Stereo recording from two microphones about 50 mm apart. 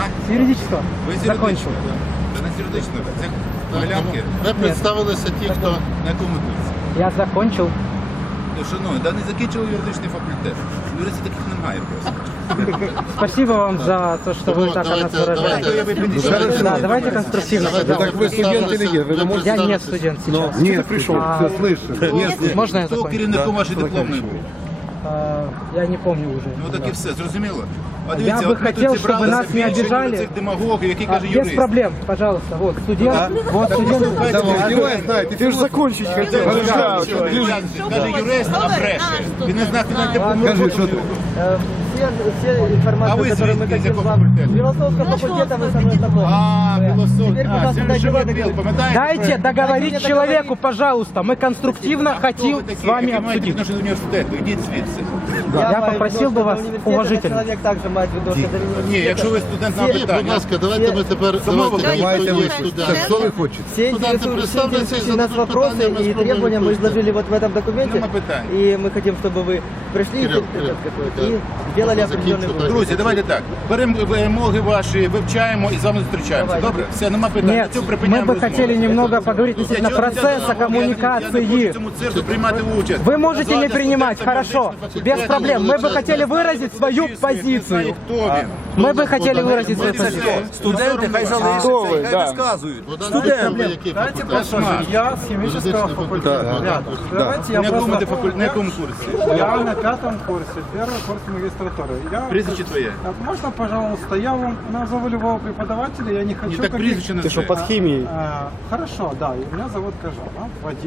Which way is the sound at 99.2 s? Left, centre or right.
Left.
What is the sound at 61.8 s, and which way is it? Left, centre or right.
Speech, right.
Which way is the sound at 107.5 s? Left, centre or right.
Right.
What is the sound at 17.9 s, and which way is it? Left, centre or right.
Speech, right.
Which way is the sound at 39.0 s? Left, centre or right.
Right.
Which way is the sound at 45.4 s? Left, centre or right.
Right.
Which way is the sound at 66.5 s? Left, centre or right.
Left.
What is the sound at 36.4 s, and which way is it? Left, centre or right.
A man's voice, right.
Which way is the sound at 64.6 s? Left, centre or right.
Centre.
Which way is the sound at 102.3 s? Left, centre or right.
Right.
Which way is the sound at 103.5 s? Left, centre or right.
Centre.